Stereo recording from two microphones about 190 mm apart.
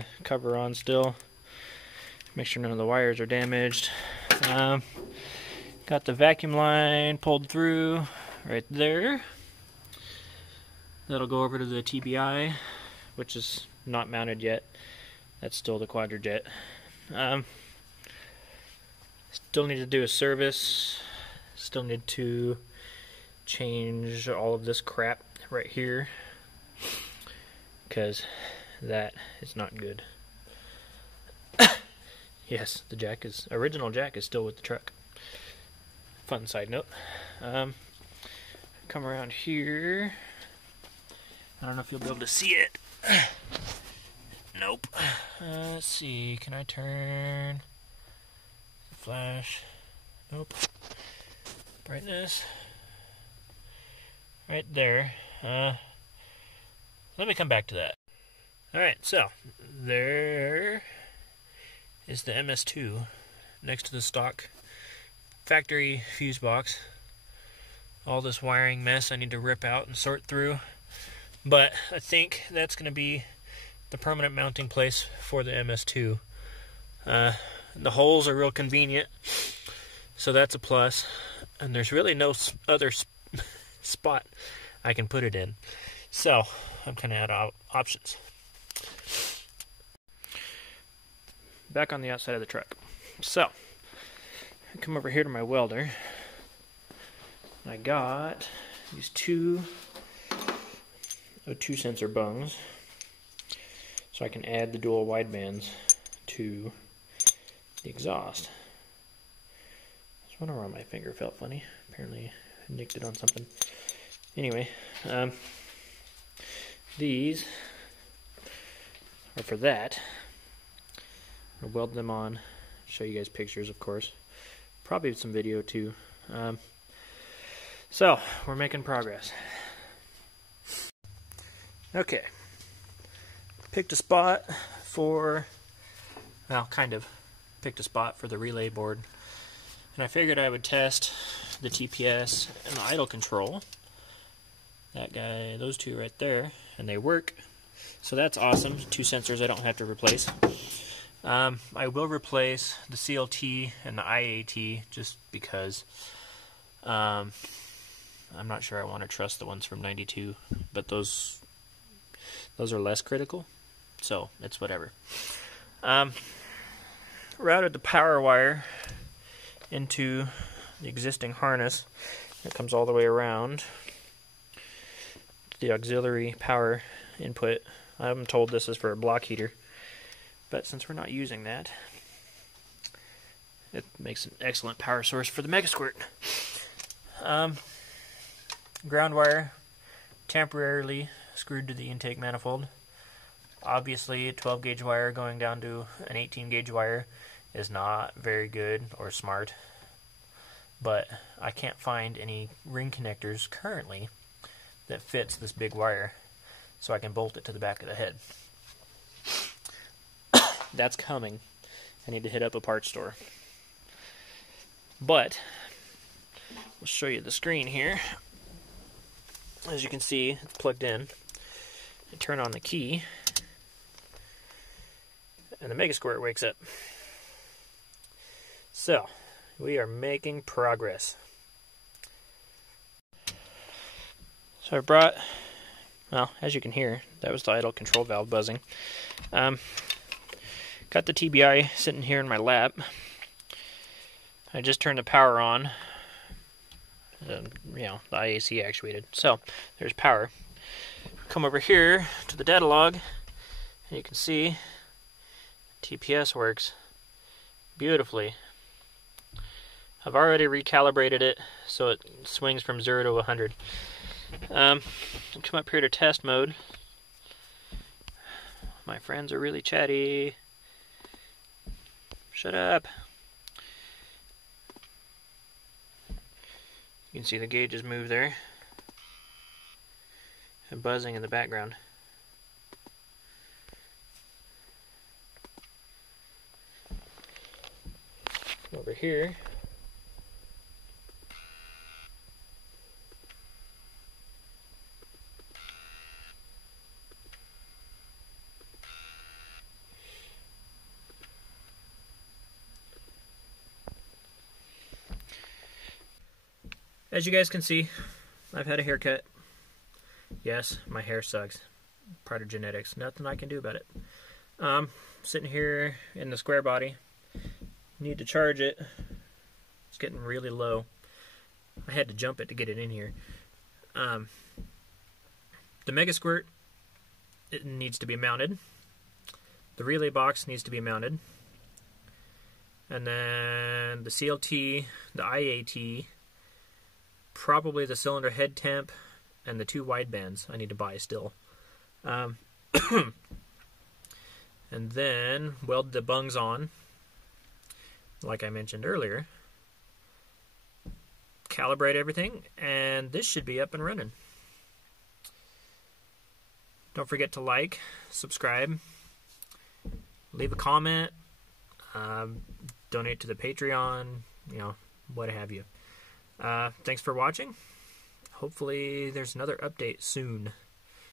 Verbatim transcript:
cover on still. Make sure none of the wires are damaged. Um, got the vacuum line pulled through right there. That'll go over to the T B I, which is not mounted yet. That's still the Quadrajet. Um, still need to do a service. Still need to change all of this crap right here, because that is not good. Yes, the jack is original jack is still with the truck. Fun side note. Um, come around here. I don't know if you'll be able to see it. Nope. Uh, let's see. Can I turn the flash? Nope. Brightness. Right there. Uh, let me come back to that. Alright, so there is the M S two next to the stock factory fuse box. All this wiring mess I need to rip out and sort through. But I think that's going to be the permanent mounting place for the M S two. Uh, the holes are real convenient, so that's a plus. And there's really no other sp spot I can put it in. So I'm kind of out of options. Back on the outside of the truck. So I come over here to my welder. I got these two O two sensor bungs, so I can add the dual widebands to the exhaust. I was wondering why my finger felt funny. Apparently I nicked it on something. Anyway, um, these are for that. I'll weld them on, show you guys pictures, of course. Probably some video too. Um, so, we're making progress. Okay. Picked a spot for, well, kind of picked a spot for the relay board. And I figured I would test the T P S and the idle control. That guy, those two right there, and they work. So that's awesome. Two sensors I don't have to replace. Um, I will replace the C L T and the I A T just because um, I'm not sure I want to trust the ones from ninety-two, but those those are less critical, so it's whatever. Um, routed the power wire into the existing harness that comes all the way around the auxiliary power input. I'm told this is for a block heater, but since we're not using that, it makes an excellent power source for the Megasquirt. Um, ground wire temporarily screwed to the intake manifold. Obviously, a twelve gauge wire going down to an eighteen gauge wire is not very good or smart, but I can't find any ring connectors currently that fits this big wire, so I can bolt it to the back of the head. That's coming. I need to hit up a parts store. But I'll show you the screen here. As you can see, it's plugged in. I turn on the key, and the Mega Squirt wakes up. So, we are making progress. So I brought, well, as you can hear, that was the idle control valve buzzing. Um, got the T B I sitting here in my lap. I just turned the power on. Um, you know, the I A C actuated. So, there's power. Come over here to the data log, and you can see T P S works beautifully. I've already recalibrated it so it swings from zero to one hundred. Um, come up here to test mode. My friends are really chatty. Shut up. You can see the gauges move there. And buzzing in the background. Over here. As you guys can see, I've had a haircut. Yes, my hair sucks. Part of genetics. Nothing I can do about it. Um, sitting here in the square body. Need to charge it. It's getting really low. I had to jump it to get it in here. Um, the Mega Squirt, it needs to be mounted. The relay box needs to be mounted. And then the C L T, the I A T, probably the cylinder head temp, and the two widebands I need to buy still. Um, and then weld the bungs on, like I mentioned earlier. Calibrate everything, and this should be up and running. Don't forget to like, subscribe, leave a comment, um, donate to the Patreon, you know, what have you. Uh, thanks for watching. Hopefully there's another update soon.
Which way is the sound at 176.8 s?
Centre (ahead or behind).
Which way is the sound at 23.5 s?
10° left (ahead or behind).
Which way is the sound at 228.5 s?
10° left (ahead or behind).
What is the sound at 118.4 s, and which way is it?
Sniff, 5° left (ahead or behind).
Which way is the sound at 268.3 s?
15° left (ahead or behind).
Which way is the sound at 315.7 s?
5° right (ahead or behind).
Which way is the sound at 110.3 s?
15° left (ahead or behind).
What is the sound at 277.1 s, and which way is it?
Speech, 20° left (ahead or behind).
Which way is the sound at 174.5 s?
5° left (ahead or behind).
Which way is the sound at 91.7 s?
10° left (ahead or behind).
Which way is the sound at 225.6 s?
10° left (ahead or behind).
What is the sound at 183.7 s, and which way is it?
Speech, centre (ahead or behind).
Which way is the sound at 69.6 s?
60° left (ahead or behind).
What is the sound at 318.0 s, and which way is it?
Speech, 5° left (ahead or behind).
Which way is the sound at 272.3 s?
15° left (ahead or behind).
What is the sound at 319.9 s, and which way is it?
Speech, centre (ahead or behind).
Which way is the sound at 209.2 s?
15° left (ahead or behind).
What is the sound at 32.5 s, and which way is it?
Speech, 5° left (ahead or behind).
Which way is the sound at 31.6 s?
5° left (ahead or behind).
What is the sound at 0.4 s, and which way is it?
Speech, 10° left (ahead or behind).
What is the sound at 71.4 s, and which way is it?
Speech, 65° left (ahead or behind).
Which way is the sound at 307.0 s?
5° left (ahead or behind).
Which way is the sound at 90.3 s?
10° left (ahead or behind).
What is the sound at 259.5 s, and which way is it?
Speech, 15° left (ahead or behind).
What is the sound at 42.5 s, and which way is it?
Speech, 50° left (ahead or behind).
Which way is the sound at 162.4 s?
25° left (ahead or behind).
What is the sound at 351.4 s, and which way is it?
Speech, 10° left (ahead or behind).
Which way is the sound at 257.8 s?
15° left (ahead or behind).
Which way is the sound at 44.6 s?
45° left (ahead or behind).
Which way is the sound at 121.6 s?
10° left (ahead or behind).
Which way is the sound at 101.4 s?
10° left (ahead or behind).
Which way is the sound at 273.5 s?
20° left (ahead or behind).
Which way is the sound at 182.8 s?
15° left (ahead or behind).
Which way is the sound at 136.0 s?
15° left (ahead or behind).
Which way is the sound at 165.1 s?
10° left (ahead or behind).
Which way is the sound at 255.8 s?
15° left (ahead or behind).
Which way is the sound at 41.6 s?
25° left (ahead or behind).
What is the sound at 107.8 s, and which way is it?
Speech, 10° left (ahead or behind).